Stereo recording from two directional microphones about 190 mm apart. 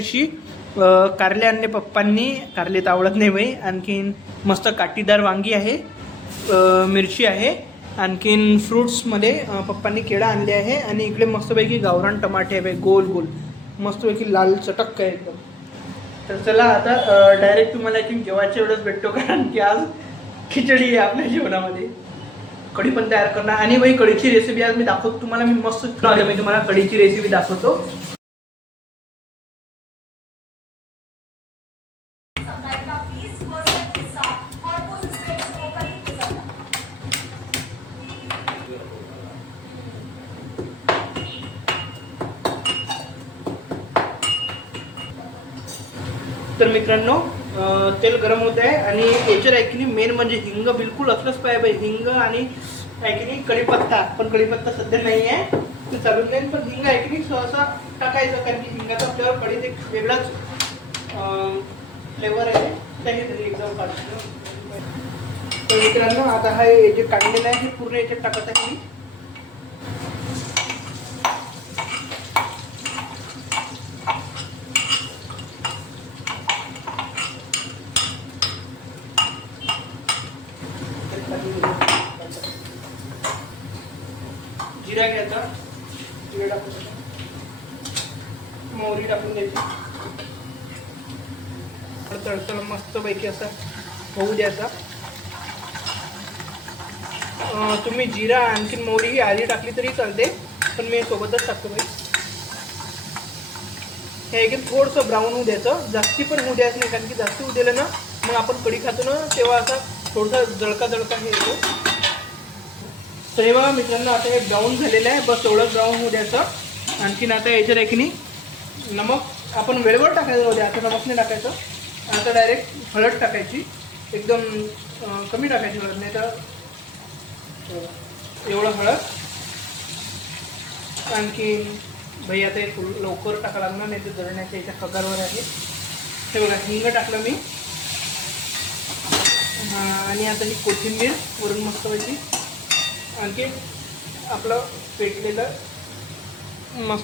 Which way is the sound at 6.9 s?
10° left (ahead or behind).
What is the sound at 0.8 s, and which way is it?
Speech, 10° left (ahead or behind).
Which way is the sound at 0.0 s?
25° left (ahead or behind).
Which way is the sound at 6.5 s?
20° left (ahead or behind).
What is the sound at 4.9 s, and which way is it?
A man's voice, 5° left (ahead or behind).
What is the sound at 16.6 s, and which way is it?
A man's voice, centre (ahead or behind).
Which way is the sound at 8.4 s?
30° left (ahead or behind).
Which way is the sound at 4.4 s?
20° left (ahead or behind).